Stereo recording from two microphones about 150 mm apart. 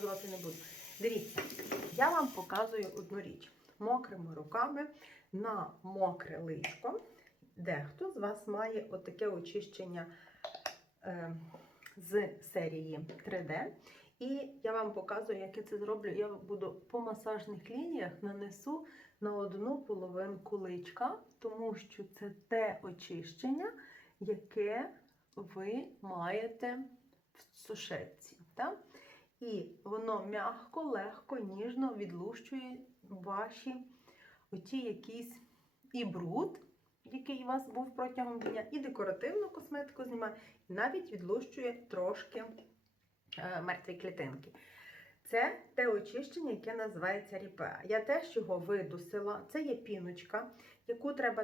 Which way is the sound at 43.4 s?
5° left (ahead or behind).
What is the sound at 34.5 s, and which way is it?
Speech, 5° left (ahead or behind).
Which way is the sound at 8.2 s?
Centre (ahead or behind).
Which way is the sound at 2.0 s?
5° left (ahead or behind).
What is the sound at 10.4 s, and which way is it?
Finger snapping, 20° left (ahead or behind).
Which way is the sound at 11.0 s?
5° left (ahead or behind).